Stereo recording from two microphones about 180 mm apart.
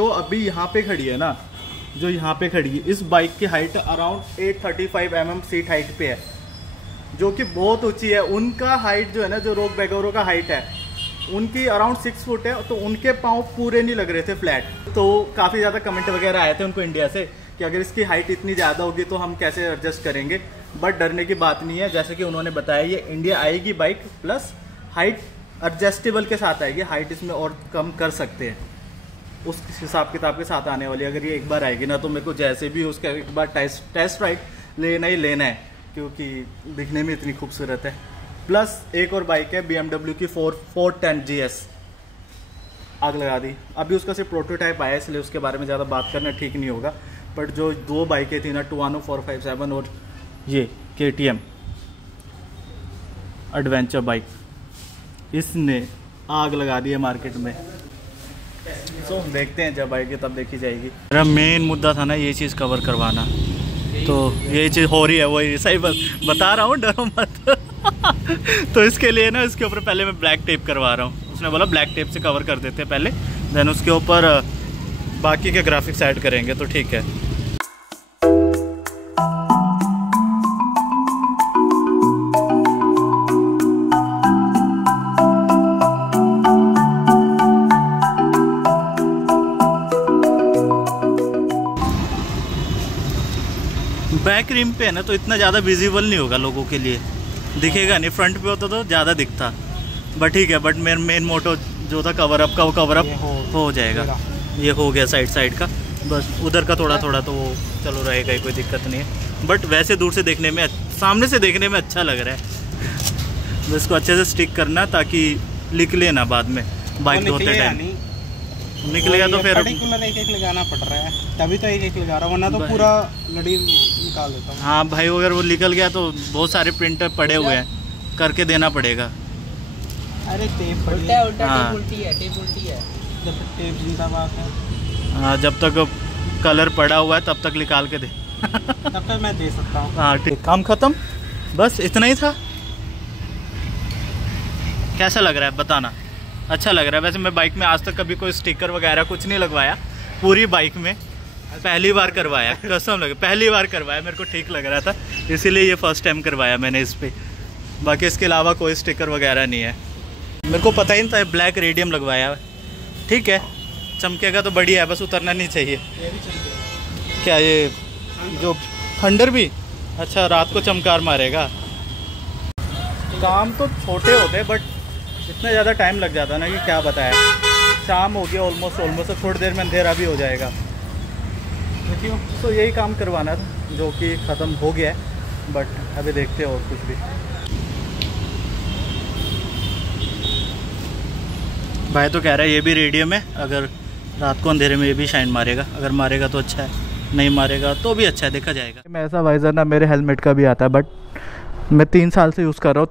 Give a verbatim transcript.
तो अभी यहाँ पे खड़ी है ना, जो यहाँ पे खड़ी है, इस बाइक की height around eight thirty five M M seat height पे है, जो कि बहुत ऊंची है। उनका हाइट जो है ना, जो रॉक वैगोरो का हाइट है, उनकी अराउंड सिक्स फुट है, तो उनके पाँव पूरे नहीं लग रहे थे फ्लैट। तो काफ़ी ज़्यादा कमेंट वगैरह आए थे उनको इंडिया से कि अगर इसकी हाइट इतनी ज़्यादा होगी तो हम कैसे एडजस्ट करेंगे। बट डरने की बात नहीं है, जैसे कि उन्होंने बताया ये इंडिया आएगी बाइक, प्लस हाइट एडजस्टेबल के साथ आएगी, हाइट इसमें और कम कर सकते हैं उस हिसाब किताब के साथ आने वाली। अगर ये एक बार आएगी ना, तो मेरे को जैसे भी उसका एक बार टेस्ट टेस्ट राइड लेना ही लेना है, क्योंकि दिखने में इतनी खूबसूरत है। प्लस एक और बाइक है बी एम डब्ल्यू की four four ten G S, आग लगा दी। अभी उसका सिर्फ प्रोटोटाइप आया, इसलिए उसके बारे में ज़्यादा बात करना ठीक नहीं होगा। बट जो दो बाइकें थी ना, टुआनो फोर फाइव सेवन और ये के टी एम एडवेंचर बाइक, इसने आग लगा दी है मार्केट में। सो so, देखते हैं जब आएगी तब देखी जाएगी। मेरा मेन मुद्दा था ना ये चीज़ कवर करवाना, तो ये चीज़ हो रही है, वही सही बस बता रहा हूँ, डरो मत। तो इसके लिए ना इसके ऊपर पहले मैं ब्लैक टेप करवा रहा हूँ। उसने बोला ब्लैक टेप से कवर कर देते हैं पहले, देन उसके ऊपर बाकी के ग्राफिक्स ऐड करेंगे, तो ठीक है। बैक रिम पे है ना, तो इतना ज़्यादा विजिबल नहीं होगा लोगों के लिए, दिखेगा नहीं। फ्रंट पे होता तो ज़्यादा दिखता, बट ठीक है। बट मेन मेन मोटो जो था कवर अप का, वो कवर अप हो, हो जाएगा। ये हो गया साइड साइड का, बस उधर का थोड़ा थोड़ा तो वो चलो रहेगा, कोई दिक्कत नहीं है। बट वैसे दूर से देखने में, सामने से देखने में अच्छा लग रहा है। इसको अच्छे से स्टिक करना ताकि निकले ना बाद में बाइक धोते टाइम। निकलेगा तो फिर पर्टिकुलर एक एक लगाना पड़ रहा है, तभी तो एक एक लगा रहा हूँ, वरना तो पूरा लड़ी निकाल देता हूँ। हाँ भाई, अगर वो निकल गया तो बहुत सारे प्रिंटर पड़े हुए हैं, करके देना पड़ेगा। अरे टेप उल्टा है, उल्टा टेप उल्टी है, टेप उल्टी है। जब तक टेप जिंदाबाद है, हाँ, जब तक कलर पड़ा हुआ है तब तक निकाल के दे तब तक मैं दे सकता हूँ। हाँ ठीक, काम खत्म, बस इतना ही था। कैसा लग रहा है बताना? अच्छा लग रहा है। वैसे मैं बाइक में आज तक कभी कोई स्टिकर वगैरह कुछ नहीं लगवाया, पूरी बाइक में पहली बार करवाया, कसम लगे पहली बार करवाया। मेरे को ठीक लग रहा था, इसीलिए ये फर्स्ट टाइम करवाया मैंने इस पर। बाकी इसके अलावा कोई स्टिकर वगैरह नहीं है। मेरे को पता ही नहीं था ब्लैक रेडियम लगवाया। ठीक है, चमकेगा तो बढ़िया है, बस उतरना नहीं चाहिए। क्या ये जो थंडर भी अच्छा रात को चमकार मारेगा? काम तो छोटे होते बट इतना ज़्यादा टाइम लग जाता ना कि क्या बताया। शाम हो गया ऑलमोस्ट ऑलमोस्ट थोड़ी देर में अंधेरा भी हो जाएगा। देखियो तो यही काम करवाना था जो कि ख़त्म हो गया है, बट अभी देखते हो और कुछ भी। भाई तो कह रहा है ये भी रेडियम है, अगर रात को अंधेरे में ये भी शाइन मारेगा। अगर मारेगा तो अच्छा है, नहीं मारेगा तो भी अच्छा है, देखा जाएगा। मैं ऐसा वाइज़र ना मेरे हेलमेट का भी आता है, बट मैं तीन साल से यूज़ कर रहा हूँ।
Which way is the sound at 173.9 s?
15° left (ahead or behind).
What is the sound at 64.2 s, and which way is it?
Speech, centre (ahead or behind).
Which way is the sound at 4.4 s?
10° left (ahead or behind).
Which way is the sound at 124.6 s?
15° left (ahead or behind).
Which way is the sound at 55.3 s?
10° right (ahead or behind).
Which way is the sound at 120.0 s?
50° left (ahead or behind).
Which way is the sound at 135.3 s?
15° left (ahead or behind).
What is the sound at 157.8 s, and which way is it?
Speech, 10° left (ahead or behind).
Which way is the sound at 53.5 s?
10° right (ahead or behind).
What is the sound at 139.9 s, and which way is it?
Speech, 20° left (ahead or behind).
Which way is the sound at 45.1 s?
15° left (ahead or behind).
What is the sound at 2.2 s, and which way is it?
Speech, 10° right (ahead or behind).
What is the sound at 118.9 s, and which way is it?
Speech, 10° left (ahead or behind).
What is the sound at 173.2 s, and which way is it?
Speech, 25° left (ahead or behind).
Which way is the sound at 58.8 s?
15° left (ahead or behind).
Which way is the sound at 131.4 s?
25° left (ahead or behind).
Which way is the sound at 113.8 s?
10° left (ahead or behind).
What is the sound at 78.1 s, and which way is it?
Music, centre (ahead or behind).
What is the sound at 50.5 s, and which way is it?
A man's voice, 5° right (ahead or behind).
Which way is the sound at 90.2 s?
Centre (ahead or behind).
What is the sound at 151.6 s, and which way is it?
Speech, 10° left (ahead or behind).